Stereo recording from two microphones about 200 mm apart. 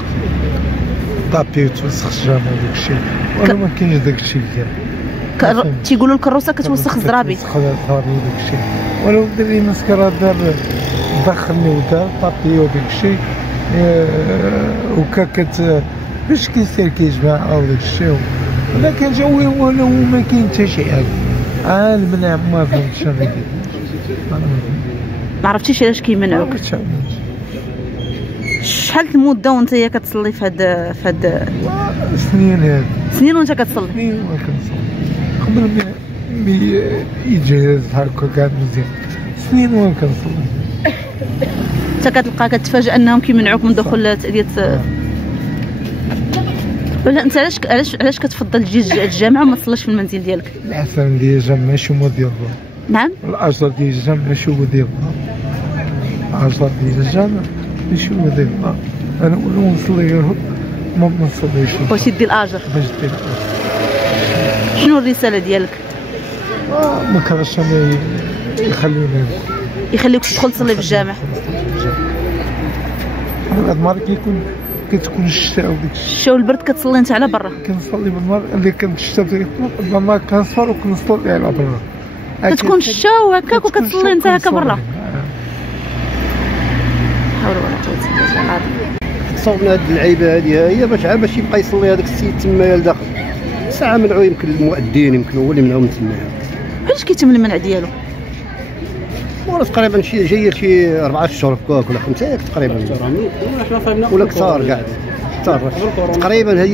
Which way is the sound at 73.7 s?
15° right (ahead or behind).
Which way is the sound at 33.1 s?
10° left (ahead or behind).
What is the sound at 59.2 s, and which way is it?
A man's voice, 10° right (ahead or behind).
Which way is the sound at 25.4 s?
5° left (ahead or behind).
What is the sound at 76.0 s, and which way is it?
Speech, 5° left (ahead or behind).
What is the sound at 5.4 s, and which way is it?
Speech, centre (ahead or behind).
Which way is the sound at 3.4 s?
5° right (ahead or behind).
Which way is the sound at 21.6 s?
15° right (ahead or behind).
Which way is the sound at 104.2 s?
5° right (ahead or behind).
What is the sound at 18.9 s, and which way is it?
Speech, 15° right (ahead or behind).